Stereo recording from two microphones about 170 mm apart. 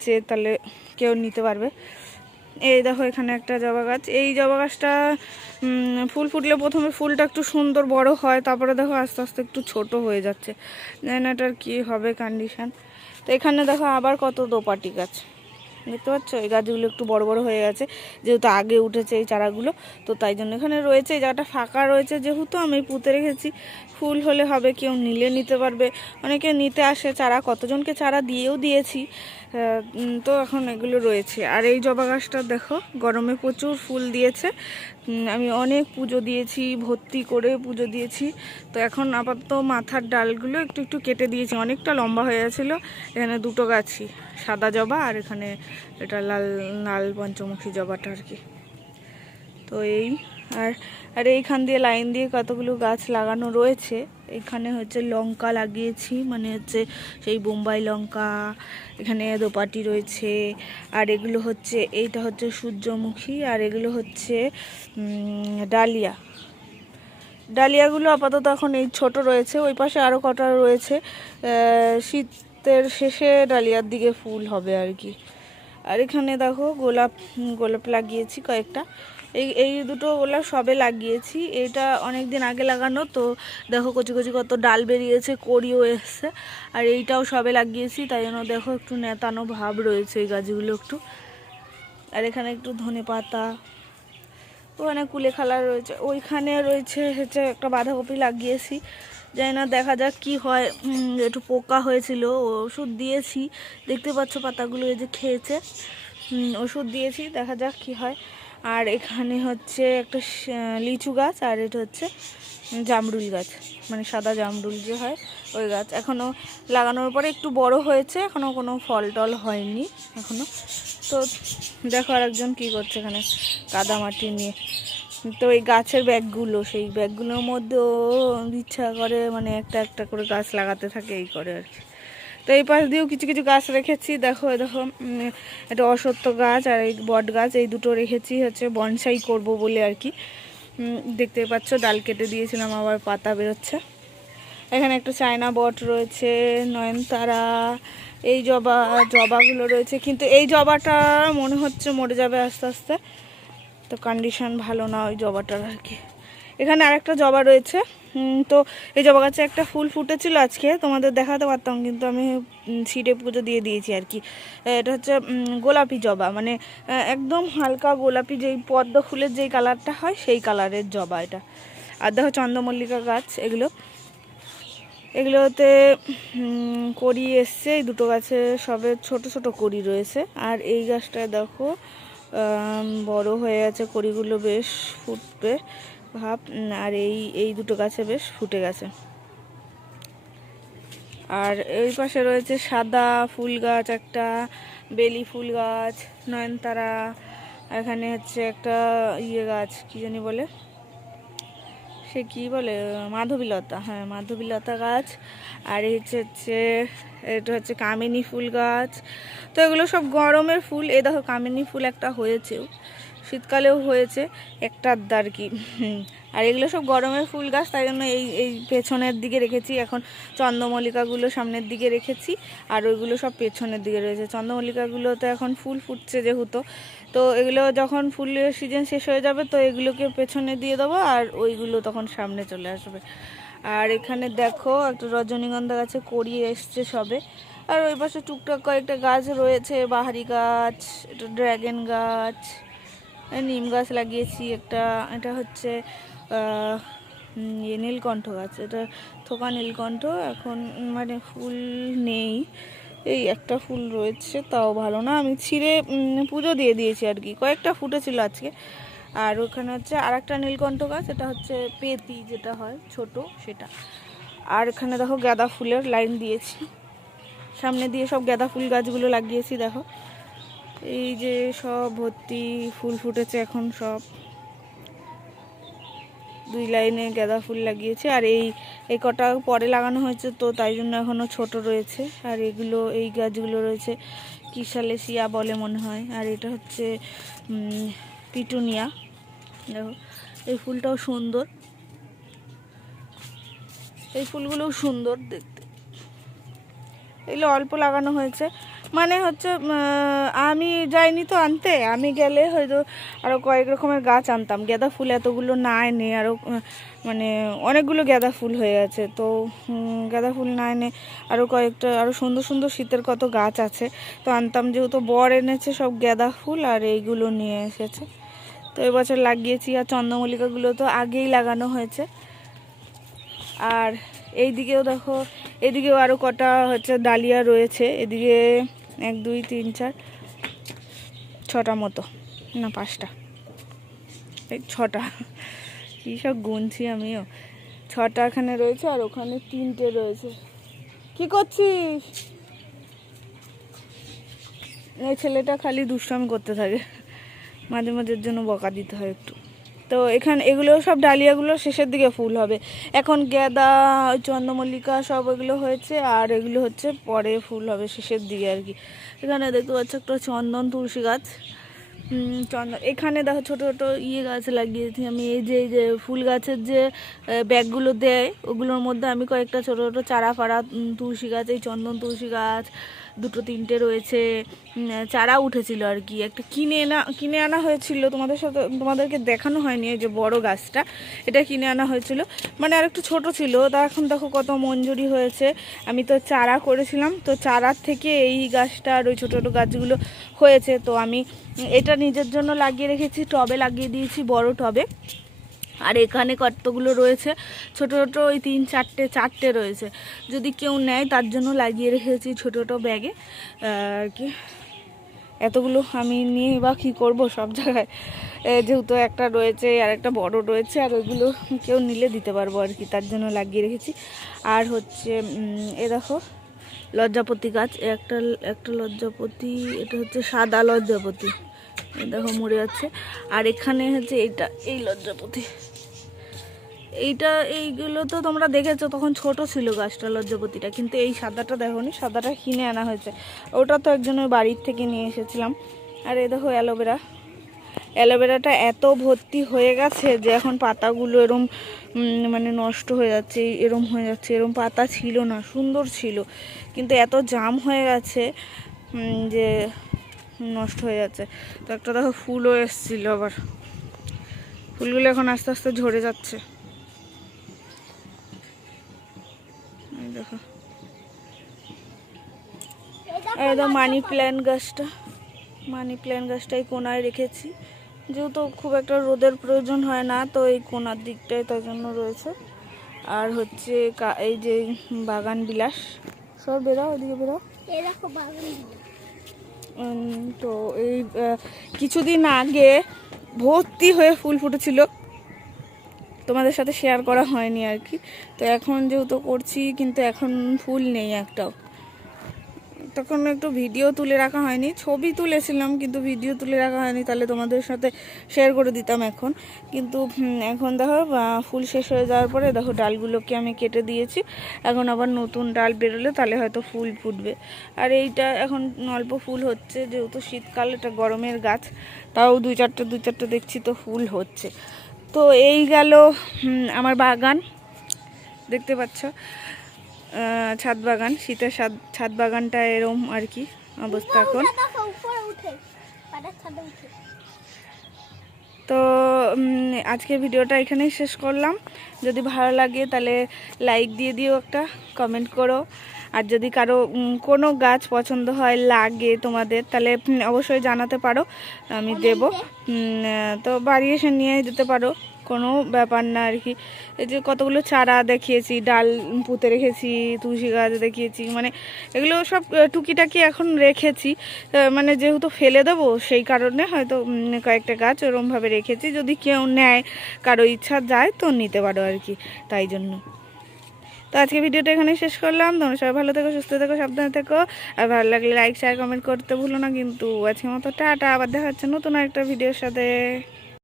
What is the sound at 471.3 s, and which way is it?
Speech, 10° left (ahead or behind).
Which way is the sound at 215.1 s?
Centre (ahead or behind).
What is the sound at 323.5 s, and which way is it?
Speech, centre (ahead or behind).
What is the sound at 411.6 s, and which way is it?
Speech, 5° left (ahead or behind).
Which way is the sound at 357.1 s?
Centre (ahead or behind).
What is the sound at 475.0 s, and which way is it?
Speech, 10° right (ahead or behind).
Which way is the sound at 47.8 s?
5° right (ahead or behind).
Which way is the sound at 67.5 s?
10° left (ahead or behind).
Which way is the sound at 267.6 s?
Centre (ahead or behind).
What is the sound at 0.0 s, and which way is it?
Speech, centre (ahead or behind).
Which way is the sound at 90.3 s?
Centre (ahead or behind).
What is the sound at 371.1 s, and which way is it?
A woman's voice, 5° right (ahead or behind).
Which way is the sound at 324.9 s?
10° right (ahead or behind).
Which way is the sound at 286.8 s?
Centre (ahead or behind).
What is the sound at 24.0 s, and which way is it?
Speech, centre (ahead or behind).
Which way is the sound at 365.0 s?
5° right (ahead or behind).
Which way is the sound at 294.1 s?
Centre (ahead or behind).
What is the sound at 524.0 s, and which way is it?
Speech, 55° right (ahead or behind).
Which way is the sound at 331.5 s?
10° left (ahead or behind).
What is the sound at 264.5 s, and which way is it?
Speech, 10° left (ahead or behind).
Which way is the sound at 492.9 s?
Centre (ahead or behind).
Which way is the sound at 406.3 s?
10° left (ahead or behind).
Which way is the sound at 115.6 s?
Centre (ahead or behind).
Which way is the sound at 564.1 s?
Centre (ahead or behind).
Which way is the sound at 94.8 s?
Centre (ahead or behind).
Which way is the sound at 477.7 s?
55° right (ahead or behind).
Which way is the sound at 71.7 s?
5° right (ahead or behind).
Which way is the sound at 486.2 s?
5° right (ahead or behind).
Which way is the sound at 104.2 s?
20° right (ahead or behind).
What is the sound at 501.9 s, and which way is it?
Speech, 5° right (ahead or behind).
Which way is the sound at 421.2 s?
75° left (ahead or behind).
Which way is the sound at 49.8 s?
5° right (ahead or behind).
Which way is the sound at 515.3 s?
Centre (ahead or behind).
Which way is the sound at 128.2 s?
15° right (ahead or behind).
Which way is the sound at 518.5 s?
5° right (ahead or behind).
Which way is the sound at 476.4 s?
20° right (ahead or behind).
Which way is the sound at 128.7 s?
Centre (ahead or behind).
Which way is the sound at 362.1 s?
15° left (ahead or behind).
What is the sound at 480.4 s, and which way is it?
Speech, 5° right (ahead or behind).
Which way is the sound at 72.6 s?
Centre (ahead or behind).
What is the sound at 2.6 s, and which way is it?
Speech, centre (ahead or behind).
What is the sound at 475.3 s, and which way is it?
Speech, 5° left (ahead or behind).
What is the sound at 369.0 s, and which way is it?
A woman's voice, 5° right (ahead or behind).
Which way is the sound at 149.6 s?
5° left (ahead or behind).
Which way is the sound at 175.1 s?
Centre (ahead or behind).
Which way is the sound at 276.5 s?
Centre (ahead or behind).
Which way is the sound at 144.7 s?
Centre (ahead or behind).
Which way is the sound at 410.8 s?
20° left (ahead or behind).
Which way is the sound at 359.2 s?
5° right (ahead or behind).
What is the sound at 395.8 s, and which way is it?
Speech, 10° left (ahead or behind).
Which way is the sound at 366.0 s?
5° right (ahead or behind).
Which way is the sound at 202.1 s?
Centre (ahead or behind).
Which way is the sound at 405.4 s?
Centre (ahead or behind).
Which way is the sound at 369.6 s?
5° right (ahead or behind).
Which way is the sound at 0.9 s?
15° left (ahead or behind).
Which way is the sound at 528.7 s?
5° right (ahead or behind).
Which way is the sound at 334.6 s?
Centre (ahead or behind).